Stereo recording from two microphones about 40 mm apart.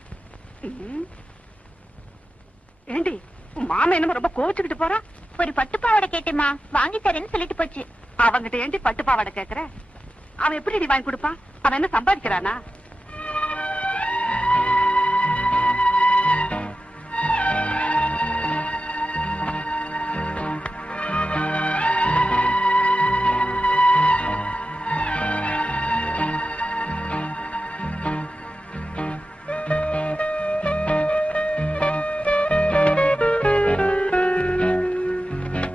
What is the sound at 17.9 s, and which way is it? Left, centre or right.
Music, left.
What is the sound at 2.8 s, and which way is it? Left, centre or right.
Speech, left.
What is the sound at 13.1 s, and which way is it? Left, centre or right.
Music, left.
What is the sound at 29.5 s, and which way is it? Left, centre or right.
Music, left.